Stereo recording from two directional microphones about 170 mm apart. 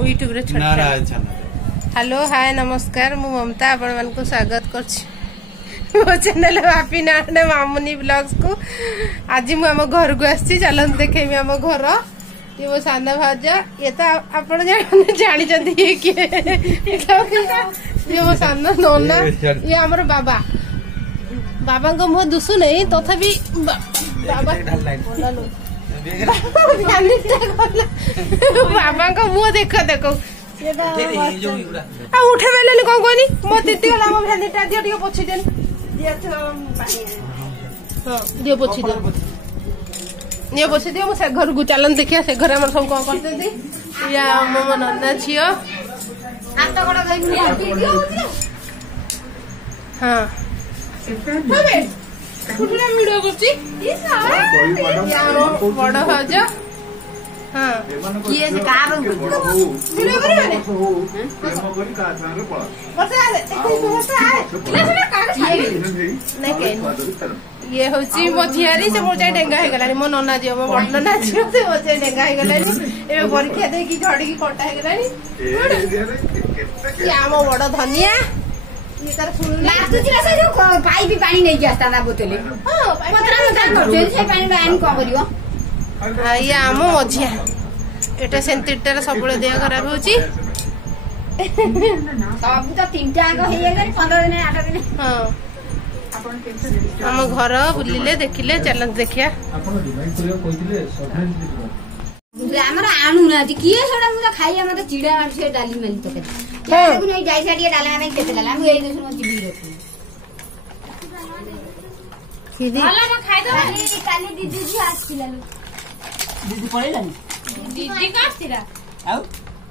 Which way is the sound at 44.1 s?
10° left (ahead or behind).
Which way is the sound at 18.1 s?
25° left (ahead or behind).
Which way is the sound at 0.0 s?
10° right (ahead or behind).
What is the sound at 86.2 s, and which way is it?
A woman's voice, centre (ahead or behind).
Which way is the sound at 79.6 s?
45° right (ahead or behind).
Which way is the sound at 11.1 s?
15° left (ahead or behind).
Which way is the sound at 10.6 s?
Centre (ahead or behind).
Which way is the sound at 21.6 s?
35° left (ahead or behind).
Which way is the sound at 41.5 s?
35° right (ahead or behind).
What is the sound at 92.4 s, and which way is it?
A woman's voice, 90° right.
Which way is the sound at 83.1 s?
90° right.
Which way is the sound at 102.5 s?
60° right (ahead or behind).